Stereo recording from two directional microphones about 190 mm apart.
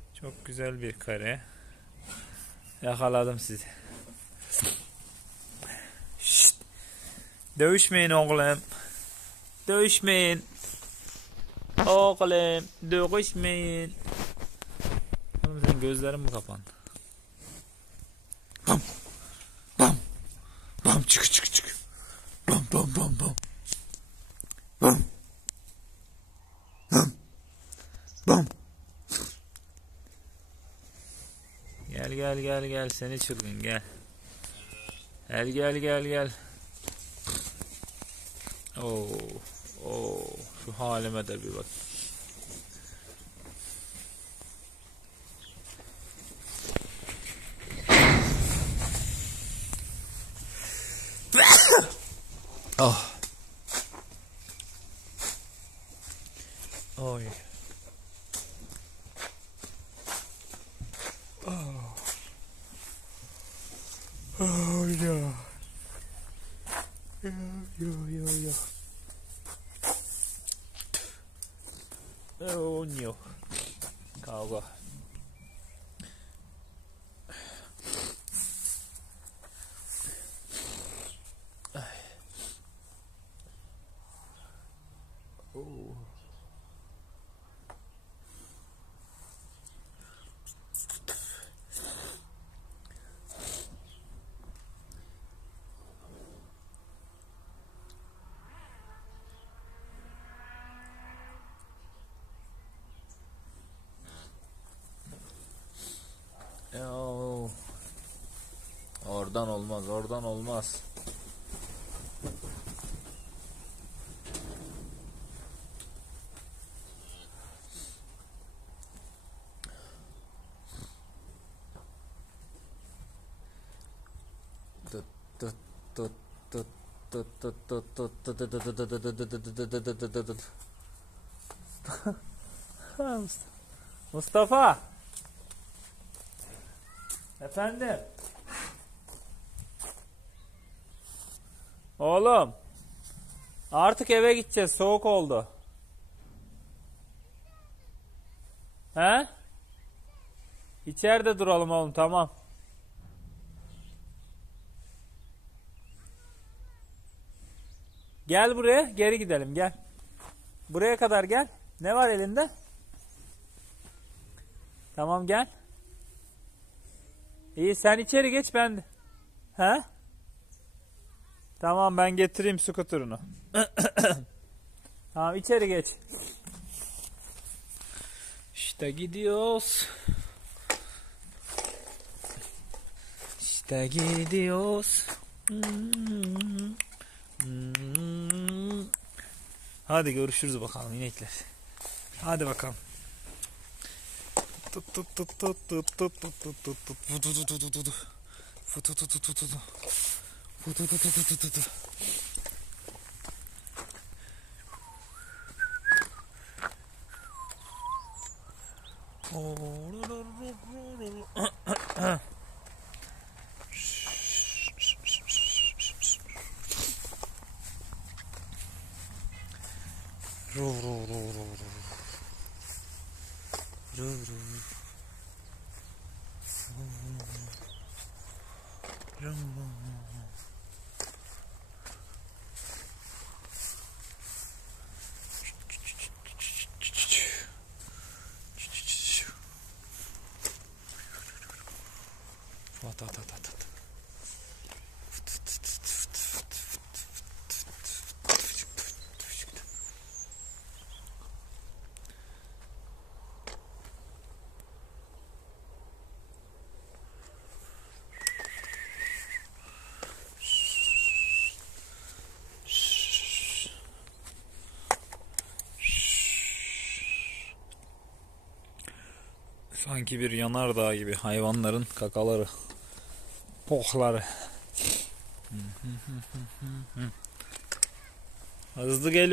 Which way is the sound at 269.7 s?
10° left (ahead or behind).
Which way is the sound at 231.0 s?
15° left (ahead or behind).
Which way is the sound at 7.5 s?
10° left (ahead or behind).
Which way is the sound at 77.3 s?
Centre (ahead or behind).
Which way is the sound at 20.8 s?
Centre (ahead or behind).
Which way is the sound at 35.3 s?
5° left (ahead or behind).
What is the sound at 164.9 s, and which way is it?
Speech, 10° right (ahead or behind).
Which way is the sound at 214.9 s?
10° left (ahead or behind).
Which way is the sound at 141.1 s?
25° right (ahead or behind).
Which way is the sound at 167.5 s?
10° right (ahead or behind).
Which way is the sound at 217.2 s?
30° left (ahead or behind).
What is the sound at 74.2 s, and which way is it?
Snake, 5° left (ahead or behind).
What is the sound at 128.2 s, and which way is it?
Speech, 5° left (ahead or behind).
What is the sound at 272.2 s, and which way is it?
Speech, 25° right (ahead or behind).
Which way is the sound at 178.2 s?
Centre (ahead or behind).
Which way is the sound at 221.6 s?
15° left (ahead or behind).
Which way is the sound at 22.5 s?
5° right (ahead or behind).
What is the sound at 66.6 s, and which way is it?
Zipper, 10° right (ahead or behind).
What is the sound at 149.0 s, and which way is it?
A man's voice, 10° right (ahead or behind).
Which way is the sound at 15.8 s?
5° right (ahead or behind).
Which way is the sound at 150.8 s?
10° right (ahead or behind).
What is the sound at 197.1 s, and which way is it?
Speech, centre (ahead or behind).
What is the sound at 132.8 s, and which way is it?
Speech, 10° left (ahead or behind).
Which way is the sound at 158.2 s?
10° right (ahead or behind).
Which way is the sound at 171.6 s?
15° right (ahead or behind).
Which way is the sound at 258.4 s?
10° left (ahead or behind).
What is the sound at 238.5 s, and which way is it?
Whispering, 15° left (ahead or behind).